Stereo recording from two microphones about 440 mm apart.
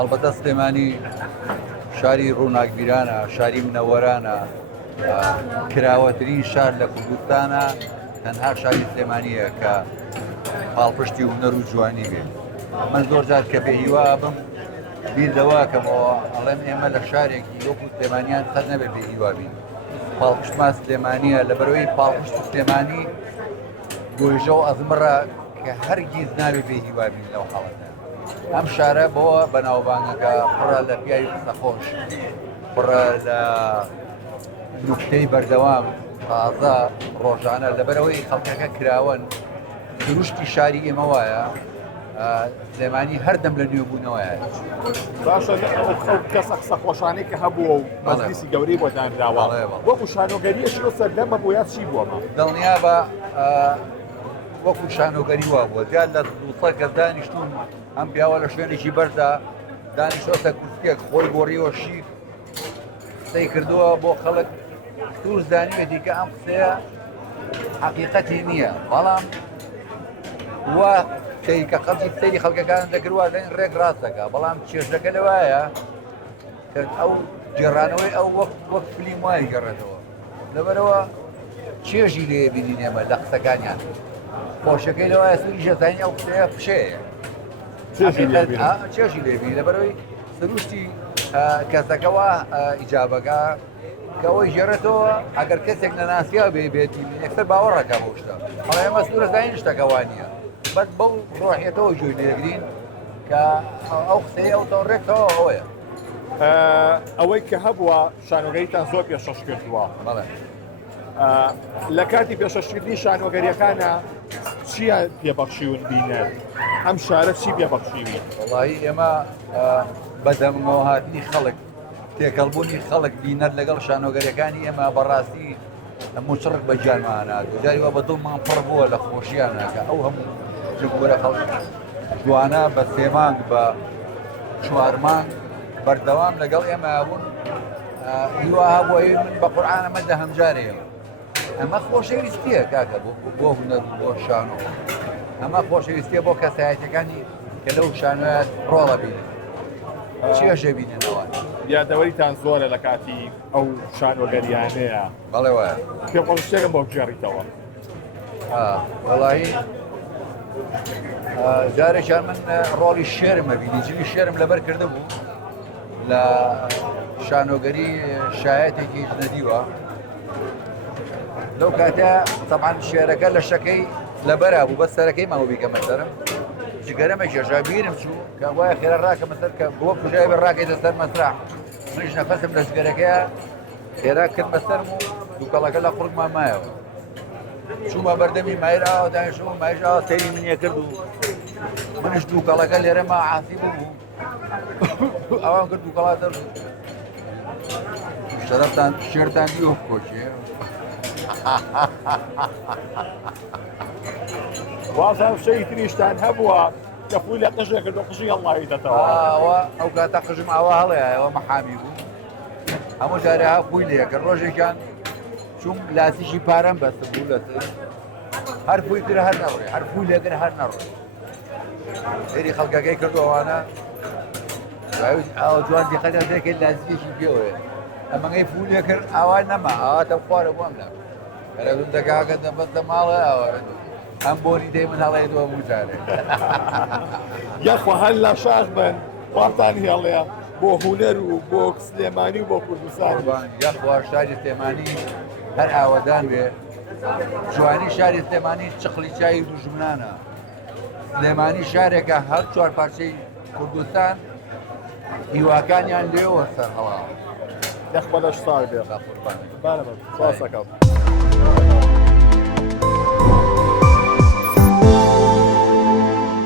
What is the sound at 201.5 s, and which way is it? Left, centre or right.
A man's voice, right.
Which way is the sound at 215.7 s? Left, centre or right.
Right.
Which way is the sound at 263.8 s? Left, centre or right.
Centre.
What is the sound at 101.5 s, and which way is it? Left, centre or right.
Speech, right.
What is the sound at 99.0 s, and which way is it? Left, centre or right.
Speech, right.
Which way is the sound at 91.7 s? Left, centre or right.
Right.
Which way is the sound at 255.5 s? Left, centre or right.
Right.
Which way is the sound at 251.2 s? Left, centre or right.
Right.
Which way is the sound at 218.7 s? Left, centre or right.
Right.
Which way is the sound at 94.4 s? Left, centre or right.
Right.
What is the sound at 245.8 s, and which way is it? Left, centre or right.
Speech, right.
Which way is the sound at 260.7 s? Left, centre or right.
Centre.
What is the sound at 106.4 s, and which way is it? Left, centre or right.
Speech, left.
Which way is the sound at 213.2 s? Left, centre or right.
Right.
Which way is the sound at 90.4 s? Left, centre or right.
Right.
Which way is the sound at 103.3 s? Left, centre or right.
Right.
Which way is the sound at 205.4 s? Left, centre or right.
Left.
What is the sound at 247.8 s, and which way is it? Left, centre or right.
Speech, right.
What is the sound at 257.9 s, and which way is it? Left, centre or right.
Speech, left.